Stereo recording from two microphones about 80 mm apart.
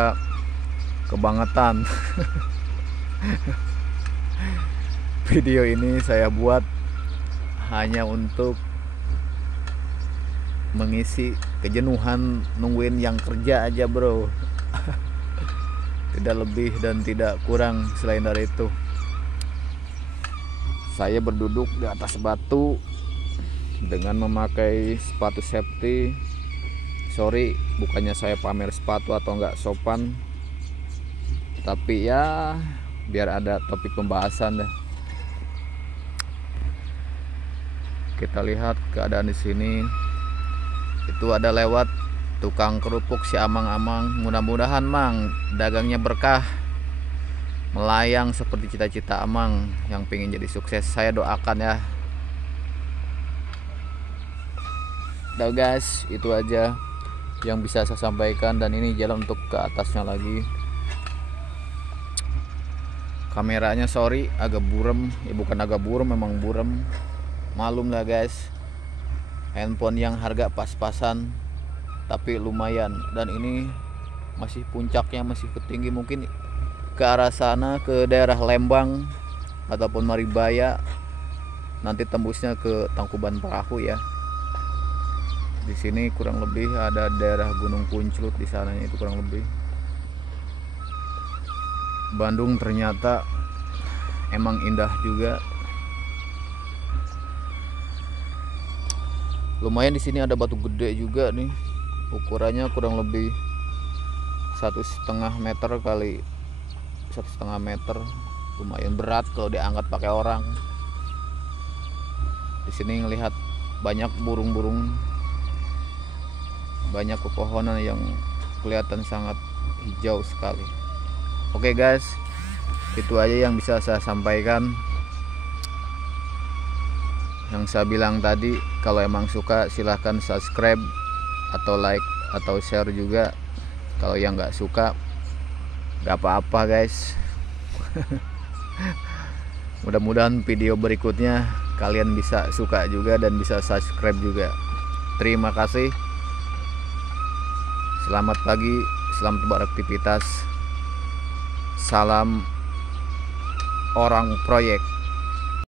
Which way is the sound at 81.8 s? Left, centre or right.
Right.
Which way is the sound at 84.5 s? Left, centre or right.
Right.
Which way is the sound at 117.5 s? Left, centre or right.
Centre.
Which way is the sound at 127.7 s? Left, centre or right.
Right.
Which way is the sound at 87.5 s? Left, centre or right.
Right.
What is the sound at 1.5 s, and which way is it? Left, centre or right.
Speech, centre.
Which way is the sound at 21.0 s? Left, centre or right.
Centre.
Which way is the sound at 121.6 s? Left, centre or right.
Right.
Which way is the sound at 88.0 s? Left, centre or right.
Right.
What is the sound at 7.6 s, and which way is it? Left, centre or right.
Speech, centre.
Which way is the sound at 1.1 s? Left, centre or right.
Centre.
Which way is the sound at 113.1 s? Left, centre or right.
Centre.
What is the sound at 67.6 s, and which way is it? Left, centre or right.
A man's voice, centre.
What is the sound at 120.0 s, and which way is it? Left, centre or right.
Speech, centre.